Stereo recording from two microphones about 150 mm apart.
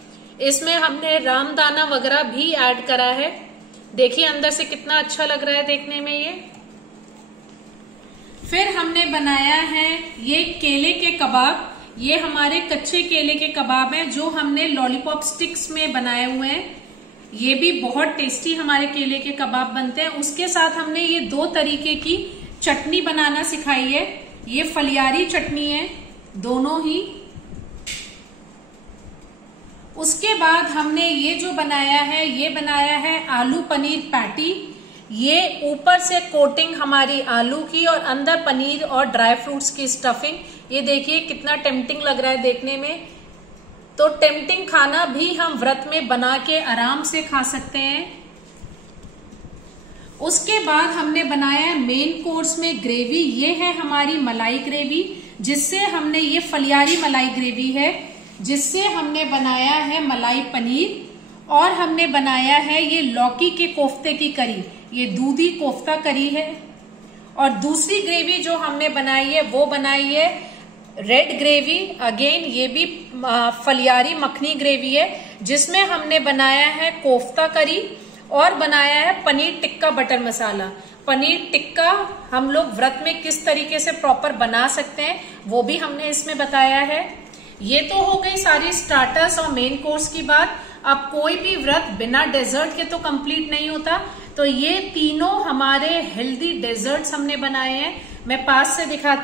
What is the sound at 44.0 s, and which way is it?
A woman's voice, 20° left (ahead or behind).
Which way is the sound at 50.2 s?
10° right (ahead or behind).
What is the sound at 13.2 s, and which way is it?
A woman's voice, 25° left (ahead or behind).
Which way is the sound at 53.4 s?
15° left (ahead or behind).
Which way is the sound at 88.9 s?
15° left (ahead or behind).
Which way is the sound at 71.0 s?
5° right (ahead or behind).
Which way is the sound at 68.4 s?
20° left (ahead or behind).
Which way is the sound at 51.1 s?
15° left (ahead or behind).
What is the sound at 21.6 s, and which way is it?
A woman's voice, 50° left (ahead or behind).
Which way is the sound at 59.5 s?
40° left (ahead or behind).